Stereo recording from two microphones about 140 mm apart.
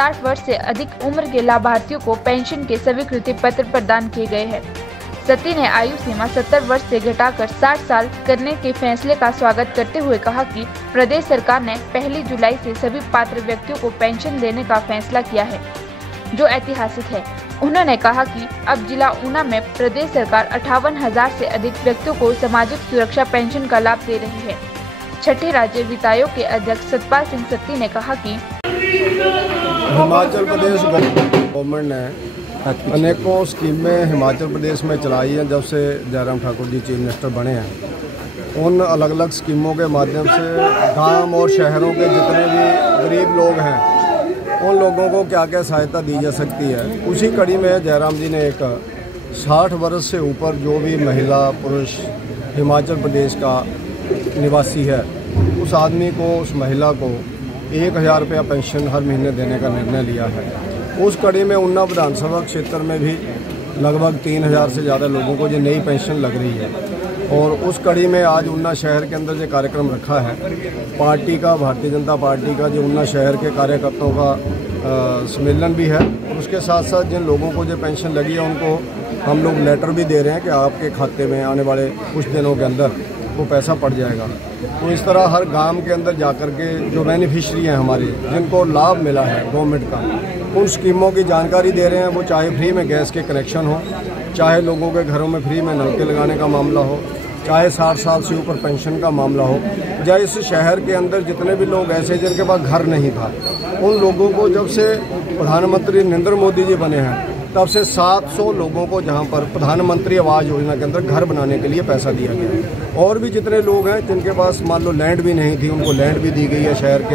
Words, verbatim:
साठ वर्ष से अधिक उम्र के लाभार्थियों को पेंशन के स्वीकृति पत्र प्रदान किए गए हैं। सत्ती ने आयु सीमा सत्तर वर्ष से घटाकर साठ साल करने के फैसले का स्वागत करते हुए कहा कि प्रदेश सरकार ने पहली जुलाई से सभी पात्र व्यक्तियों को पेंशन देने का फैसला किया है, जो ऐतिहासिक है। उन्होंने कहा कि अब जिला ऊना में प्रदेश सरकार अट्ठावन हजार से अधिक व्यक्तियों को सामाजिक सुरक्षा पेंशन का लाभ दे रही है। छठे राज्य वित्त आयोग के अध्यक्ष सतपाल सिंह सत्ती ने कहा कि हिमाचल प्रदेश गवर्नमेंट ने अनेकों स्कीमें हिमाचल प्रदेश में चलाई हैं। जब से जयराम ठाकुर जी चीफ मिनिस्टर बने हैं, उन अलग अलग स्कीमों के माध्यम से गांव और शहरों के जितने भी गरीब लोग हैं, उन लोगों को क्या क्या सहायता दी जा सकती है। उसी कड़ी में जयराम जी ने एक साठ वर्ष से ऊपर जो भी महिला पुरुष हिमाचल प्रदेश का निवासी है, उस आदमी को, उस महिला को एक हज़ार रुपया पेंशन हर महीने देने का निर्णय लिया है। उस कड़ी में ऊना विधानसभा क्षेत्र में भी लगभग तीन हज़ार से ज़्यादा लोगों को जो नई पेंशन लग रही है। और उस कड़ी में आज ऊना शहर के अंदर जो कार्यक्रम रखा है पार्टी का, भारतीय जनता पार्टी का, जो ऊना शहर के कार्यकर्ताओं का सम्मेलन भी है। और उसके साथ साथ जिन लोगों को जो पेंशन लगी है उनको हम लोग लेटर भी दे रहे हैं कि आपके खाते में आने वाले कुछ दिनों के अंदर वो पैसा पड़ जाएगा। तो इस तरह हर गांव के अंदर जाकर के जो बेनिफिशरी हैं हमारे, जिनको लाभ मिला है गवर्नमेंट का, उन स्कीमों की जानकारी दे रहे हैं। वो चाहे फ्री में गैस के कनेक्शन हो, चाहे लोगों के घरों में फ्री में नलके लगाने का मामला हो, चाहे साठ साल से ऊपर पेंशन का मामला हो, या इस शहर के अंदर जितने भी लोग ऐसे जिनके पास घर नहीं था, उन लोगों को जब से प्रधानमंत्री नरेंद्र मोदी जी बने हैं तब से सात सौ लोगों को जहां पर प्रधानमंत्री आवास योजना के अंदर घर बनाने के लिए पैसा दिया गया है। और भी जितने लोग हैं जिनके पास मान लो लैंड भी नहीं थी, उनको लैंड भी दी गई है शहर के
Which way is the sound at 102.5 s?
10° left (ahead or behind).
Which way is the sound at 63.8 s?
15° left (ahead or behind).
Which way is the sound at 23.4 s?
Centre (ahead or behind).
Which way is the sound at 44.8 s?
15° left (ahead or behind).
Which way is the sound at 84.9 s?
10° left (ahead or behind).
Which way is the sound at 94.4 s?
10° left (ahead or behind).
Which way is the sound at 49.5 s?
10° left (ahead or behind).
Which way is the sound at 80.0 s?
20° left (ahead or behind).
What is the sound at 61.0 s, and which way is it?
Speech, 10° left (ahead or behind).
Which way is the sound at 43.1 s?
10° left (ahead or behind).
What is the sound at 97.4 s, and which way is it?
Speech, 10° left (ahead or behind).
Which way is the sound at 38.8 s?
10° left (ahead or behind).